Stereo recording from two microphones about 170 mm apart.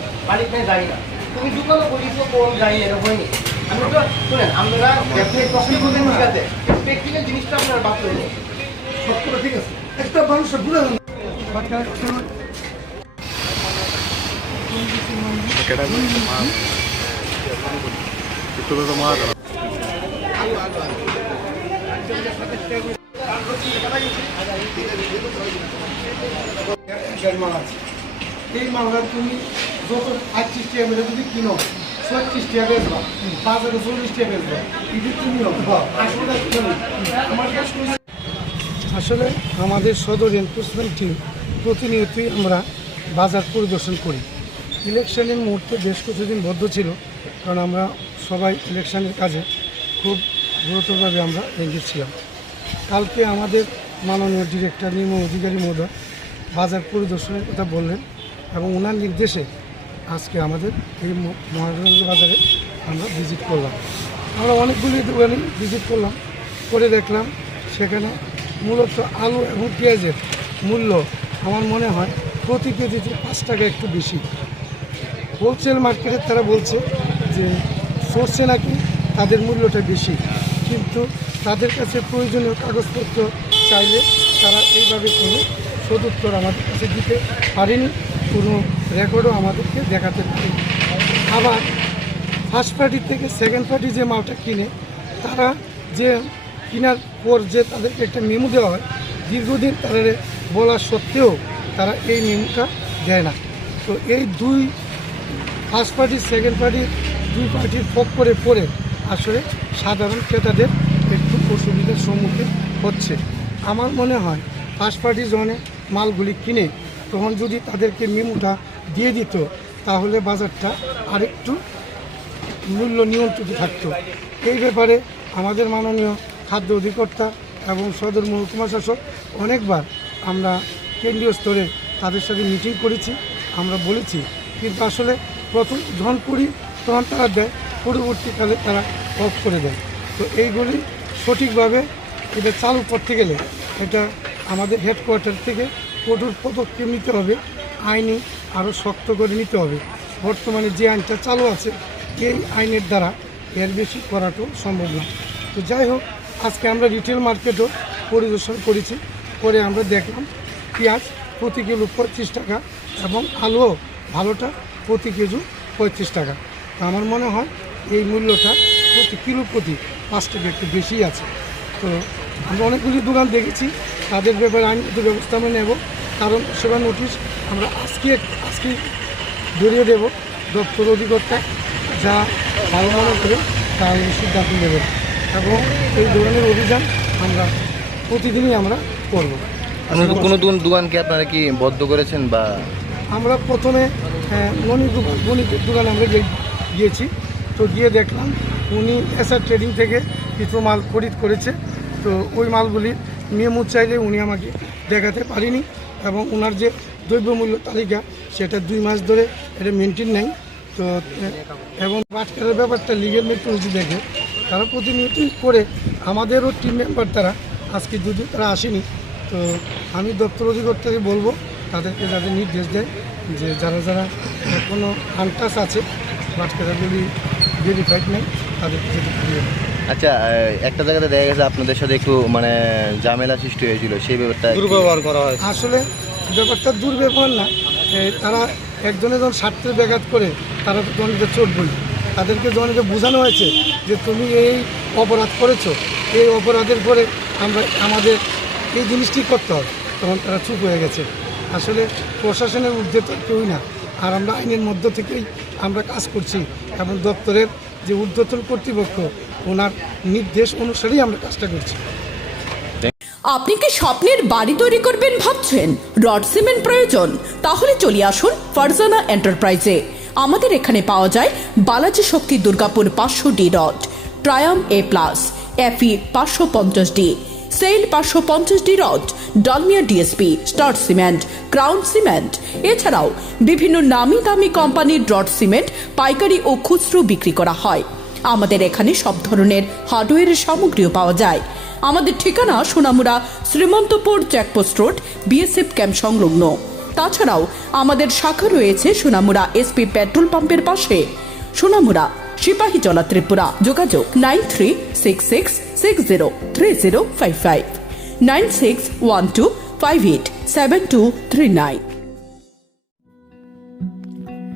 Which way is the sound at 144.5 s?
35° left (ahead or behind).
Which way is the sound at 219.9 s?
20° left (ahead or behind).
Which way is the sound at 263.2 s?
Centre (ahead or behind).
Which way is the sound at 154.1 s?
35° left (ahead or behind).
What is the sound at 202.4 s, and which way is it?
A man's voice, 5° left (ahead or behind).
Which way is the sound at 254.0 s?
15° left (ahead or behind).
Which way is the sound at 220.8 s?
40° left (ahead or behind).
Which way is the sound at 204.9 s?
35° left (ahead or behind).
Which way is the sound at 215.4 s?
15° left (ahead or behind).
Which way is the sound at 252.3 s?
40° left (ahead or behind).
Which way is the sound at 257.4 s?
15° left (ahead or behind).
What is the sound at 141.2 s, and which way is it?
Speech, 40° left (ahead or behind).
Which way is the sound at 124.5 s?
40° left (ahead or behind).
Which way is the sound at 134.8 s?
35° left (ahead or behind).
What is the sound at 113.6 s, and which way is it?
Speech, 30° left (ahead or behind).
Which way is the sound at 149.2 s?
35° left (ahead or behind).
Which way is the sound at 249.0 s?
40° left (ahead or behind).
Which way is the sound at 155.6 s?
35° left (ahead or behind).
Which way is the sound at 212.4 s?
15° left (ahead or behind).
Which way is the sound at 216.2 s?
35° left (ahead or behind).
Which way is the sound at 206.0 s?
15° left (ahead or behind).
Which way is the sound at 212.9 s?
35° left (ahead or behind).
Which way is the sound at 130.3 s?
25° left (ahead or behind).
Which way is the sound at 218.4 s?
45° left (ahead or behind).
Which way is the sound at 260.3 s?
40° left (ahead or behind).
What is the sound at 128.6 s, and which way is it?
Speech, 35° left (ahead or behind).